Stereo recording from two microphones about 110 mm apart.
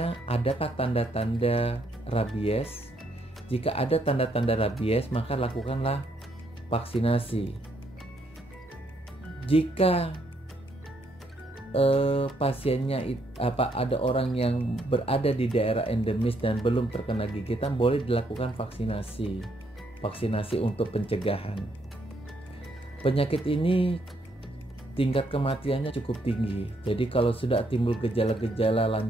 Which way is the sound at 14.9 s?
60° left (ahead or behind).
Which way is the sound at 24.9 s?
55° left (ahead or behind).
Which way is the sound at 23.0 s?
60° left (ahead or behind).